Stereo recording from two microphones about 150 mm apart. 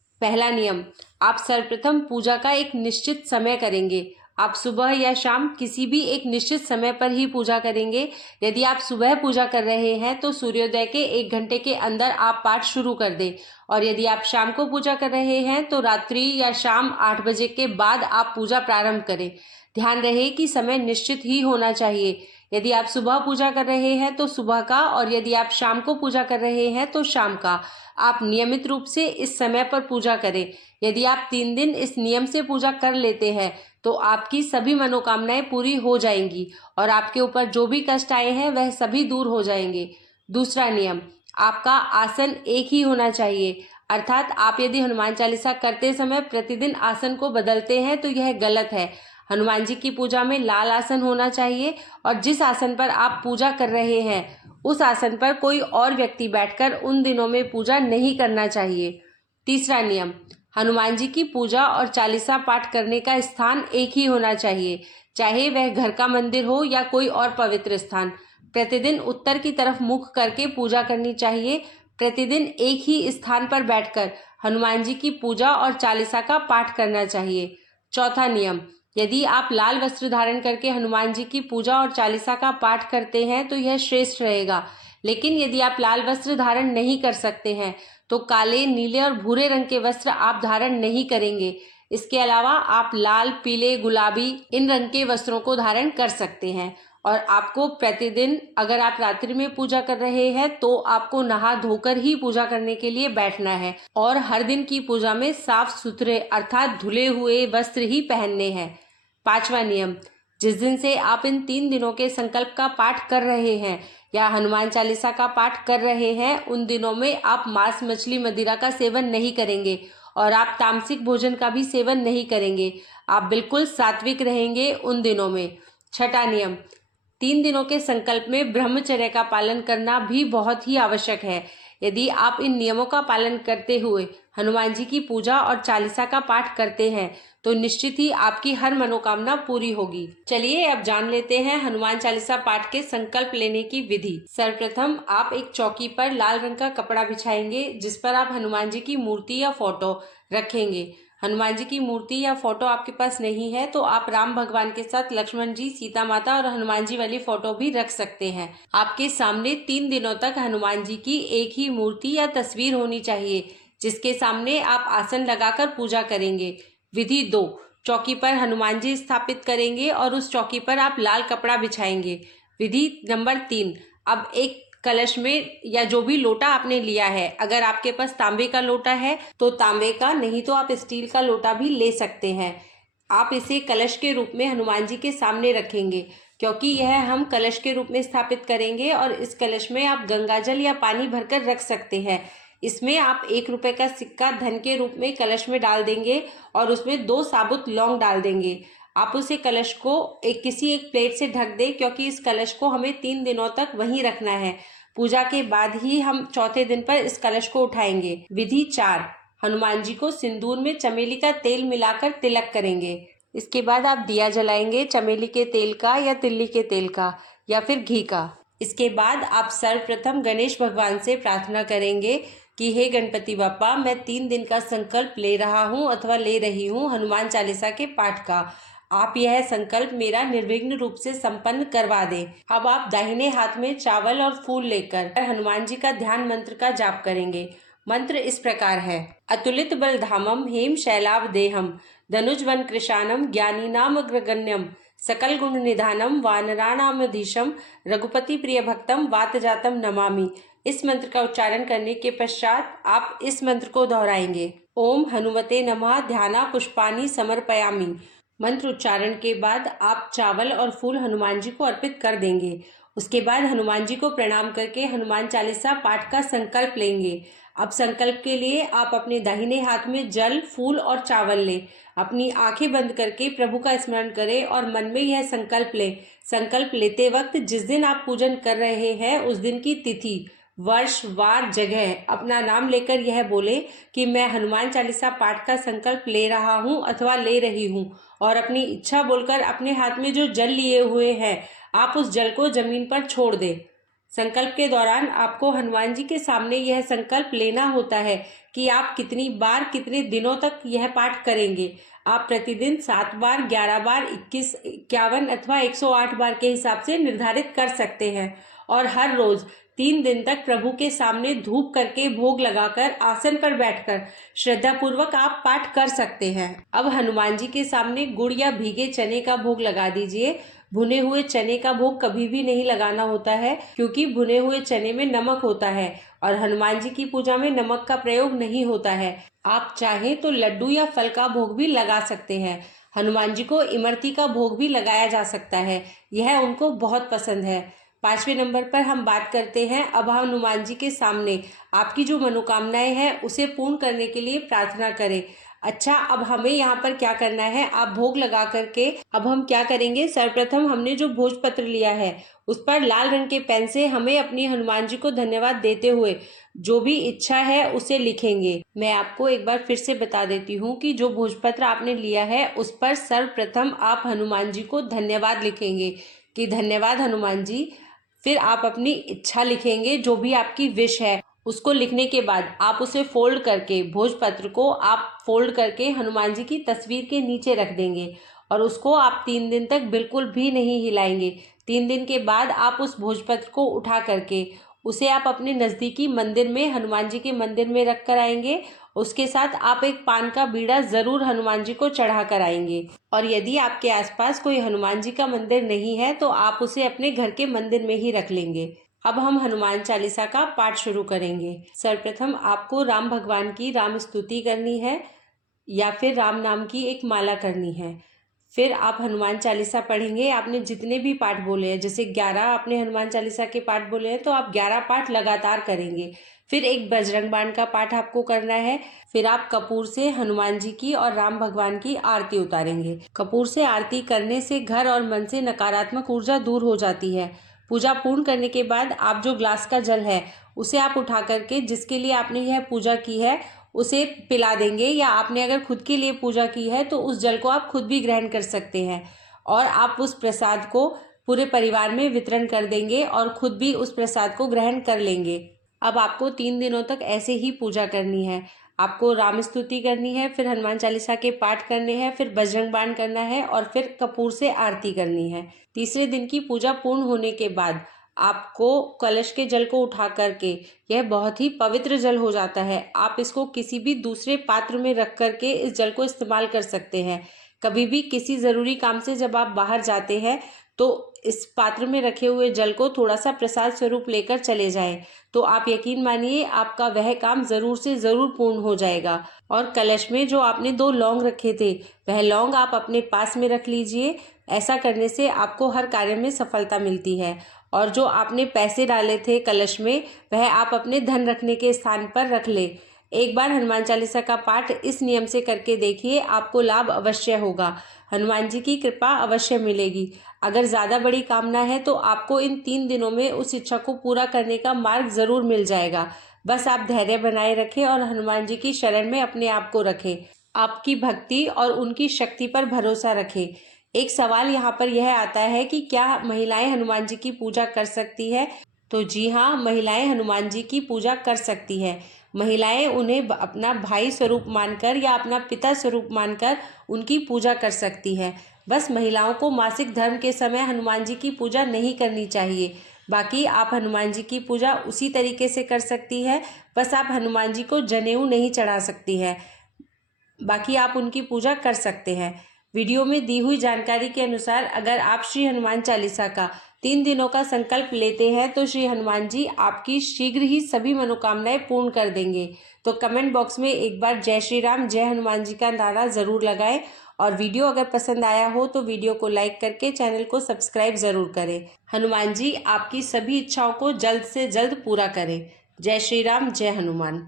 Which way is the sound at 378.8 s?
40° right (ahead or behind).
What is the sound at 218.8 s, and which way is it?
A woman's voice, 45° right (ahead or behind).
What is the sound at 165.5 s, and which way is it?
A woman's voice, 40° right (ahead or behind).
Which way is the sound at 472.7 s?
40° right (ahead or behind).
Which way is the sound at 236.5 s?
50° right (ahead or behind).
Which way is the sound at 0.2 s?
40° right (ahead or behind).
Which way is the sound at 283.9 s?
55° right (ahead or behind).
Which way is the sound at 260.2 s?
55° right (ahead or behind).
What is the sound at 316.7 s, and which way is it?
Speech, 45° right (ahead or behind).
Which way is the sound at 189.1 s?
55° right (ahead or behind).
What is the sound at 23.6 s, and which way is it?
A woman's voice, 35° right (ahead or behind).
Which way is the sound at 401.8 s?
50° right (ahead or behind).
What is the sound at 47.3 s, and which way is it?
A woman's voice, 30° right (ahead or behind).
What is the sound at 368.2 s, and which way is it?
A woman's voice, 55° right (ahead or behind).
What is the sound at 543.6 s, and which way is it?
Speech, 50° right (ahead or behind).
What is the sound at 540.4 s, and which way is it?
A woman's voice, 50° right (ahead or behind).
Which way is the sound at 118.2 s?
30° right (ahead or behind).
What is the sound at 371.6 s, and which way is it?
Speech, 35° right (ahead or behind).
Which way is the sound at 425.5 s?
40° right (ahead or behind).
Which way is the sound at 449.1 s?
45° right (ahead or behind).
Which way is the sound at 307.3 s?
55° right (ahead or behind).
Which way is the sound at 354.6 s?
50° right (ahead or behind).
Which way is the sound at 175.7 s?
35° right (ahead or behind).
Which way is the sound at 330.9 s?
55° right (ahead or behind).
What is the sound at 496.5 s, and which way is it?
Speech, 40° right (ahead or behind).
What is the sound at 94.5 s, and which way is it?
A woman's voice, 30° right (ahead or behind).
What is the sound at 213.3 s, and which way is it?
A woman's voice, 30° right (ahead or behind).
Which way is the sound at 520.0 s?
45° right (ahead or behind).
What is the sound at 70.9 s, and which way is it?
A woman's voice, 30° right (ahead or behind).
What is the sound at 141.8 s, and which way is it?
A woman's voice, 45° right (ahead or behind).